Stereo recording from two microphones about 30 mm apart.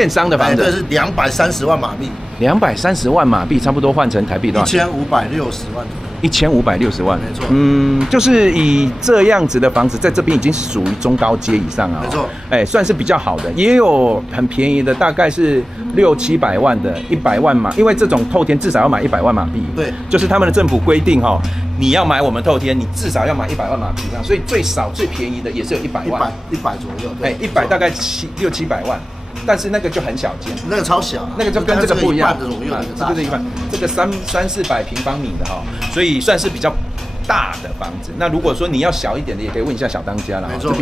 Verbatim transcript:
建商的房子，这是两百三十万马币，两百三十万马币，差不多换成台币多少？一千五百六十万。一千五百六十万，没错。嗯，就是以这样子的房子，在这边已经属于中高阶以上啊。没错。哎、欸，算是比较好的，也有很便宜的，大概是六七百万的，一百万嘛。因为这种透天至少要买一百万马币。对。就是他们的政府规定哈，你要买我们透天，你至少要买一百万马币这样，所以最少最便宜的也是有一百万。一百一百左右。哎，一百大概七六七百万。但是那个就很小间，那个超小，那个就跟这个不一样，这就是一半，这个三三四百平方米的哈，所以算是比较大的房子。那如果说你要小一点的，也可以问一下小当家啦。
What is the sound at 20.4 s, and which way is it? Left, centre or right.
Speech, right.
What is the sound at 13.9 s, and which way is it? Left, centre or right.
Speech, right.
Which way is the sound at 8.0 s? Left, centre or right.
Centre.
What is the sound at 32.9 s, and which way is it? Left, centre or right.
Speech, centre.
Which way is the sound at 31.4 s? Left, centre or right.
Centre.